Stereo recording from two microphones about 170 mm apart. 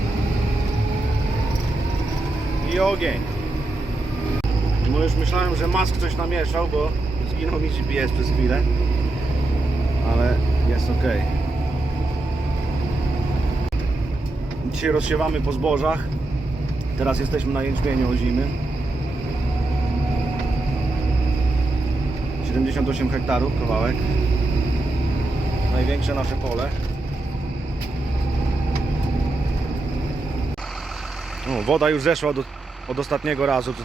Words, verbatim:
I ogień. No już myślałem, że Musk coś namieszał, bo zginął mi G P S przez chwilę. Ale jest ok. Dzisiaj rozsiewamy po zbożach. Teraz jesteśmy na jęczmieniu ozimy. siedemdziesiąt osiem hektarów kawałek. Największe nasze pole. O, woda już zeszła od, od ostatniego razu.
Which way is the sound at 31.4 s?
Centre (ahead or behind).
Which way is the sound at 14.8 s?
5° right (ahead or behind).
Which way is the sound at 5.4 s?
Centre (ahead or behind).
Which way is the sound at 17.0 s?
5° right (ahead or behind).